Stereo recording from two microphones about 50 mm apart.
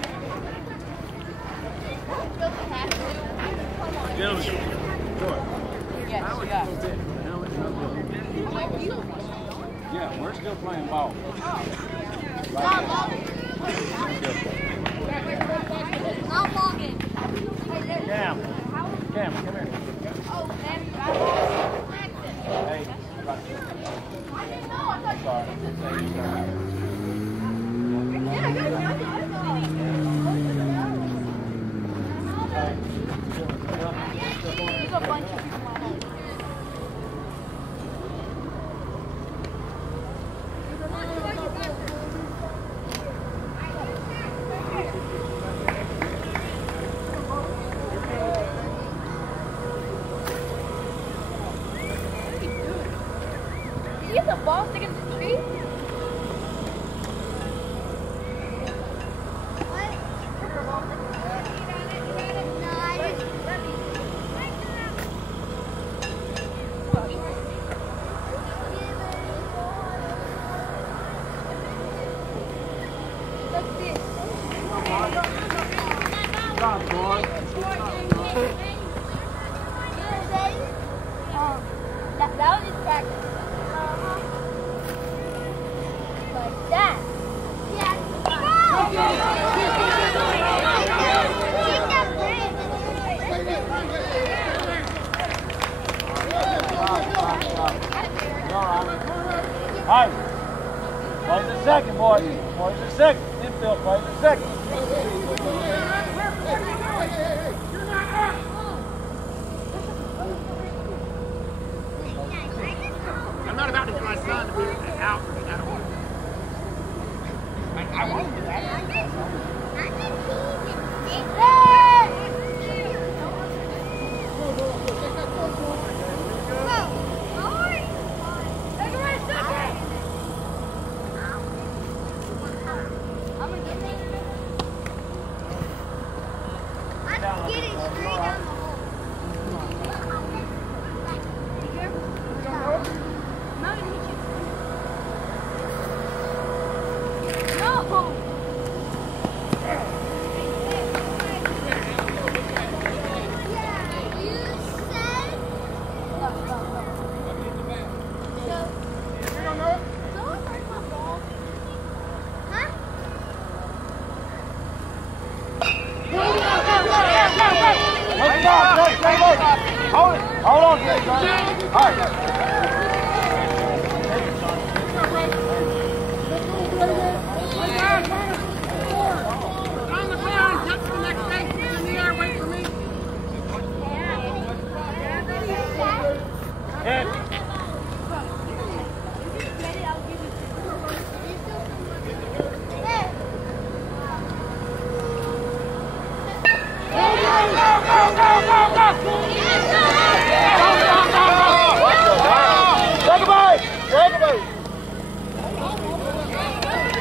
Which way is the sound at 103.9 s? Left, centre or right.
Right.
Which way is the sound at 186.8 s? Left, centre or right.
Centre.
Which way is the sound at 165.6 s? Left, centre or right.
Centre.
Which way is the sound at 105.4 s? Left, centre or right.
Right.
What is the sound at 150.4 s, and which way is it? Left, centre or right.
Run, right.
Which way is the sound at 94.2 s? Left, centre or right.
Right.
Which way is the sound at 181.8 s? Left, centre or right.
Centre.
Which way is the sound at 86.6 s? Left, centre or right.
Right.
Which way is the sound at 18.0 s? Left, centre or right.
Centre.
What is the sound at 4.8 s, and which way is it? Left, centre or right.
Vehicle, centre.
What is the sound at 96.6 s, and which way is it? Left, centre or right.
Run, centre.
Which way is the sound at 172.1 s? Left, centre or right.
Right.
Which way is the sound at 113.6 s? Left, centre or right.
Centre.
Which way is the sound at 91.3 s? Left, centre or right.
Centre.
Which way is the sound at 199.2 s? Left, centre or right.
Right.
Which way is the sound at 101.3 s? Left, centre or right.
Right.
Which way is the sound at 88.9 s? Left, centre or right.
Right.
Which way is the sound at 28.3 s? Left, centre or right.
Right.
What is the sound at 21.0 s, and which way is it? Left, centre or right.
Vehicle, right.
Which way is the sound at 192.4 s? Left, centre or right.
Centre.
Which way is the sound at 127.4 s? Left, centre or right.
Right.